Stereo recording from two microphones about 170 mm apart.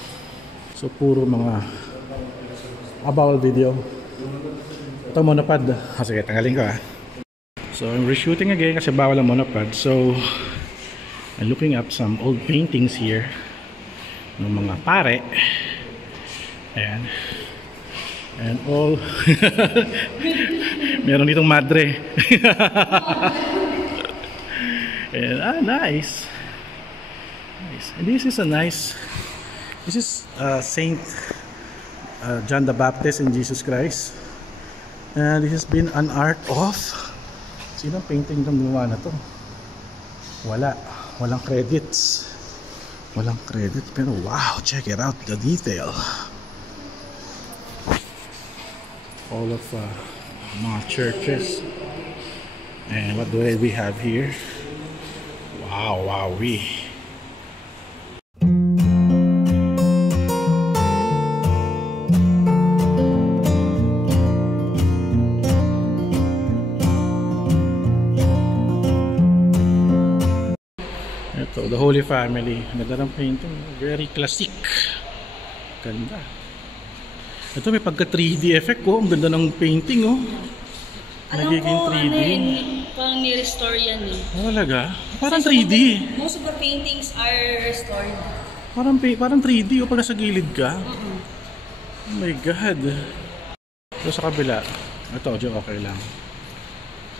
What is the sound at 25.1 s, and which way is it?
A man's voice, centre (ahead or behind).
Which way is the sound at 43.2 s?
Centre (ahead or behind).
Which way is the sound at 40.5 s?
5° left (ahead or behind).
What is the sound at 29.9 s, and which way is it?
A man's voice, 5° left (ahead or behind).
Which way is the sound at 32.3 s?
5° left (ahead or behind).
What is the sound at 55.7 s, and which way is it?
Speech, centre (ahead or behind).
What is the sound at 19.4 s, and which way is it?
A man's voice, centre (ahead or behind).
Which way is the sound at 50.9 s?
10° left (ahead or behind).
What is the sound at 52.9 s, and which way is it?
Speech, centre (ahead or behind).